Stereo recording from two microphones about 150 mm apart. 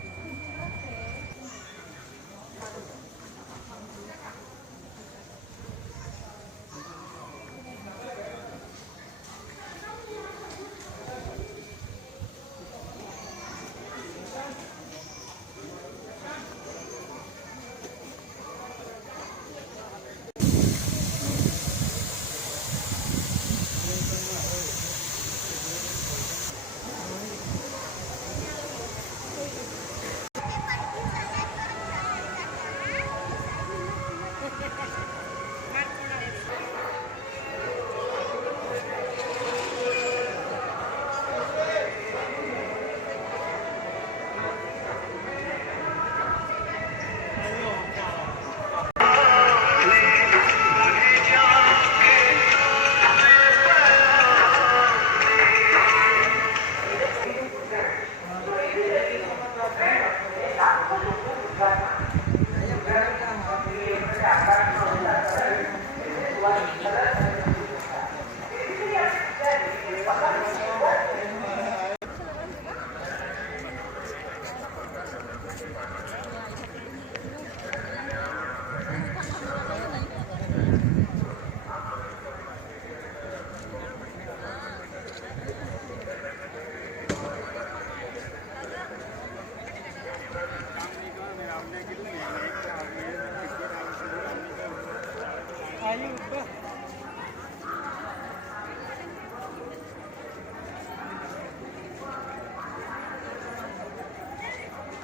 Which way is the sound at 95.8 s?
55° right (ahead or behind).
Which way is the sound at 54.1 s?
25° right (ahead or behind).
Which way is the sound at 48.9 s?
65° right (ahead or behind).